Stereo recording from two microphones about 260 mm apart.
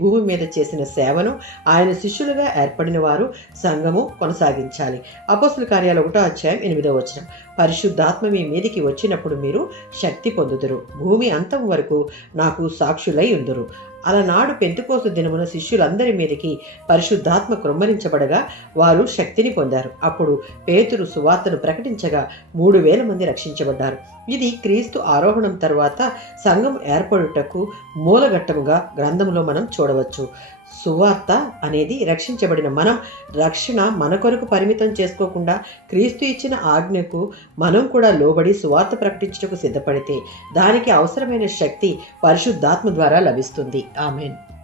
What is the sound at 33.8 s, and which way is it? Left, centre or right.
Speech, right.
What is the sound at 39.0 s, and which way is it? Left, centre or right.
Speech, right.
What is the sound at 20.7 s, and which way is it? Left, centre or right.
Speech, right.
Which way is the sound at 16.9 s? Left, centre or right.
Right.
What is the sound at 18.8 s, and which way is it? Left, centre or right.
Speech, right.